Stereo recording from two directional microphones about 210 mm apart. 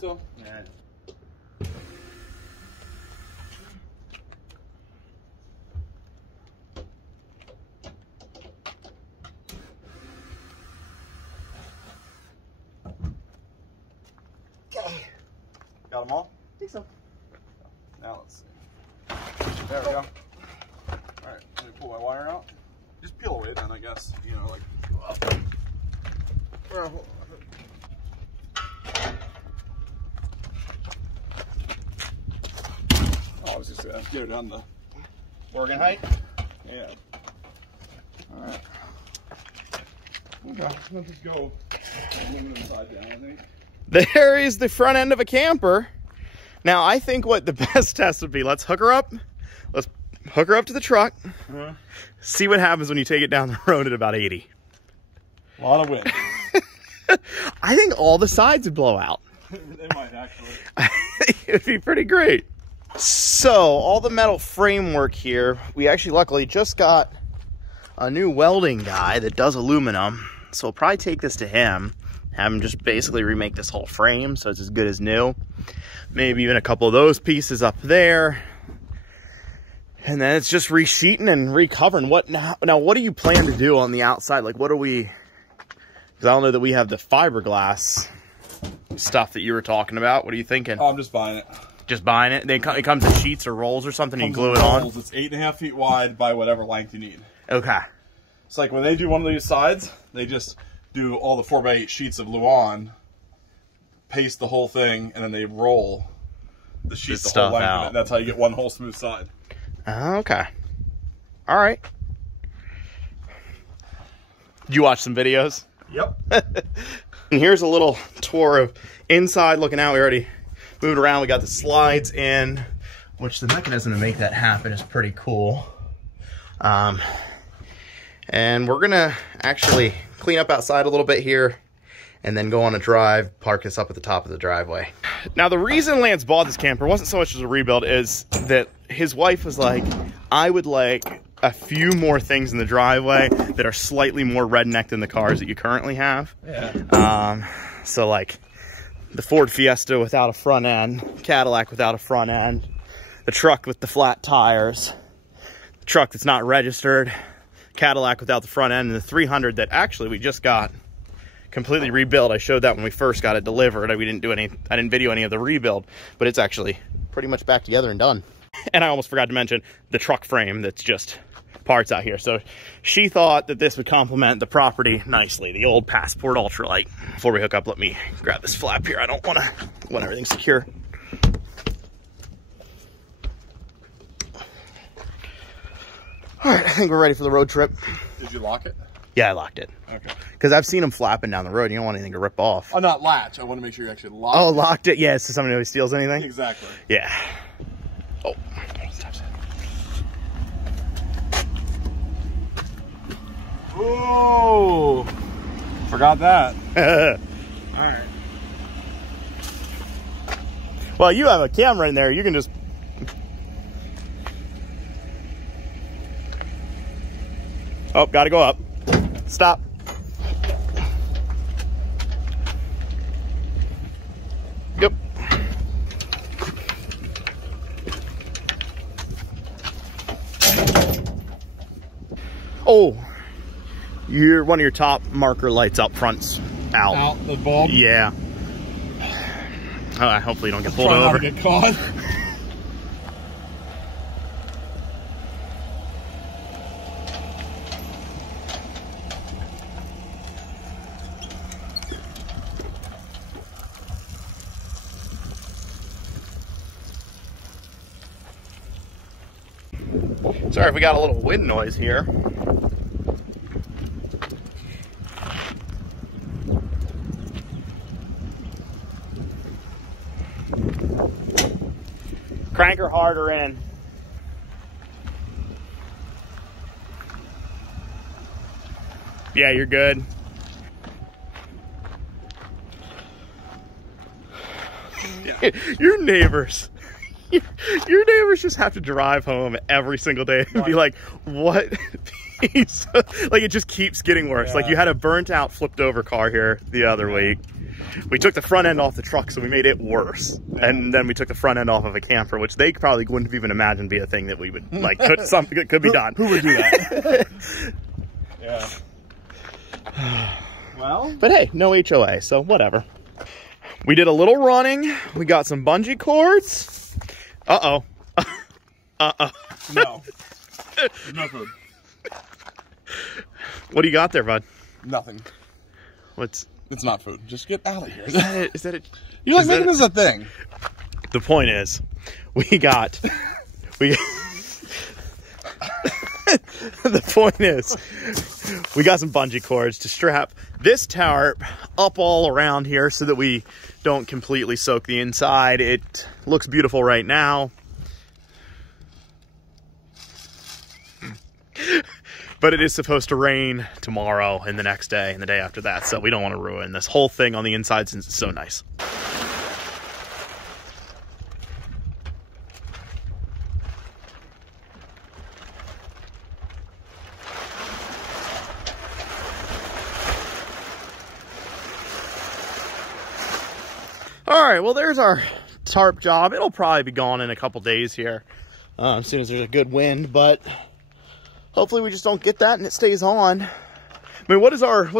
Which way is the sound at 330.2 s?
Centre (ahead or behind).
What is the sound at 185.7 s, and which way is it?
Speech, 10° left (ahead or behind).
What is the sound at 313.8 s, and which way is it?
Speech, centre (ahead or behind).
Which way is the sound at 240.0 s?
5° left (ahead or behind).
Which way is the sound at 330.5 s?
10° right (ahead or behind).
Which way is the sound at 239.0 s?
15° right (ahead or behind).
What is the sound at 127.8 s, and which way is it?
Speech, 5° right (ahead or behind).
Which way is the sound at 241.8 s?
20° right (ahead or behind).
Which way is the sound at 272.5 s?
10° right (ahead or behind).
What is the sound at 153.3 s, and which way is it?
Speech, 10° right (ahead or behind).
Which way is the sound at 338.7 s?
10° right (ahead or behind).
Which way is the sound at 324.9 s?
10° left (ahead or behind).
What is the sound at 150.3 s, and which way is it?
Speech, 15° left (ahead or behind).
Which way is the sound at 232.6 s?
20° right (ahead or behind).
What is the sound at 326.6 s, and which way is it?
A man's voice, 25° left (ahead or behind).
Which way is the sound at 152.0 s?
20° right (ahead or behind).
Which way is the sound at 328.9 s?
25° left (ahead or behind).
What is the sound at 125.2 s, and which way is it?
Speech, 50° left (ahead or behind).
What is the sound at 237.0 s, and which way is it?
Speech, 55° left (ahead or behind).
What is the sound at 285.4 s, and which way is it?
Speech, 10° right (ahead or behind).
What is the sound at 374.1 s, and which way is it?
Speech, 10° right (ahead or behind).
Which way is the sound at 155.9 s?
5° right (ahead or behind).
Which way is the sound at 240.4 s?
10° right (ahead or behind).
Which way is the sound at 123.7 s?
10° left (ahead or behind).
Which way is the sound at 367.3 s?
Centre (ahead or behind).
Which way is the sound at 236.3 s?
20° right (ahead or behind).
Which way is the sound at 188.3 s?
20° right (ahead or behind).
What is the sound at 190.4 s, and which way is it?
Speech, 15° right (ahead or behind).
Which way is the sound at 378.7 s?
30° left (ahead or behind).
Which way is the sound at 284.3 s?
5° right (ahead or behind).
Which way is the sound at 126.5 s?
20° right (ahead or behind).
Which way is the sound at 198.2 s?
5° right (ahead or behind).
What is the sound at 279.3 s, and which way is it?
Speech, 10° right (ahead or behind).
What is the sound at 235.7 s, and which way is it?
Speech, 5° right (ahead or behind).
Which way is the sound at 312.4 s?
35° right (ahead or behind).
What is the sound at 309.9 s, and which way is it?
Speech, 15° right (ahead or behind).